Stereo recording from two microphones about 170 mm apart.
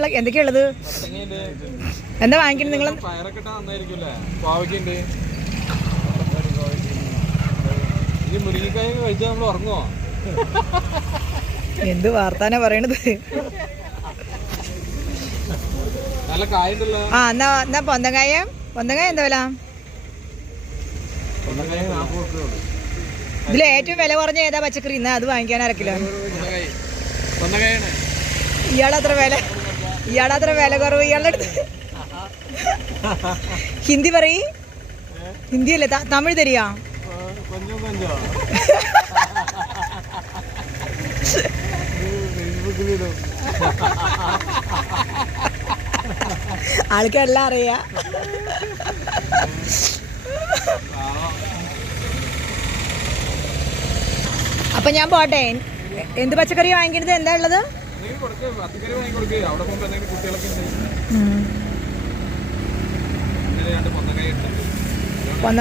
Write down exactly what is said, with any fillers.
എന്തൊക്കെയുള്ളത്? എന്താ വാങ്ങിക്കുന്നത് നിങ്ങൾ? എന്ത് വാർത്താനാ പറയണത്? ആ എന്നാ എന്നാ പൊന്തങ്കായ പൊന്തങ്കായ എന്താ വില? ഇതിൽ ഏറ്റവും വില കുറഞ്ഞ ഏതാ പച്ചക്കറി? എന്നാ അത് വാങ്ങിക്കാൻ അരക്കില്ല. ഇയാളത്ര വില ഇയാളത്ര വില കുറവ് ഇയാളുടെ അടുത്ത്. ഹിന്ദി പറയ്. ഹിന്ദി അല്ലേ? തമിഴ് തരിക. ആൾക്കെല്ലാം അറിയാ. അപ്പൊ ഞാൻ പോട്ടെ. എന്ത് പച്ചക്കറി വാങ്ങിക്കുന്നത്? എന്താ ഉള്ളത്? പൊന്തങ്കായ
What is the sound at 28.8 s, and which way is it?
Speech, 5° right (ahead or behind).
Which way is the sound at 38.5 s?
10° left (ahead or behind).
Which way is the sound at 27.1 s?
75° left (ahead or behind).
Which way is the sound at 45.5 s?
10° left (ahead or behind).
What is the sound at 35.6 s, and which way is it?
Speech, 10° left (ahead or behind).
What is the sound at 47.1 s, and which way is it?
Speech, 35° left (ahead or behind).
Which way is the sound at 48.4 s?
30° left (ahead or behind).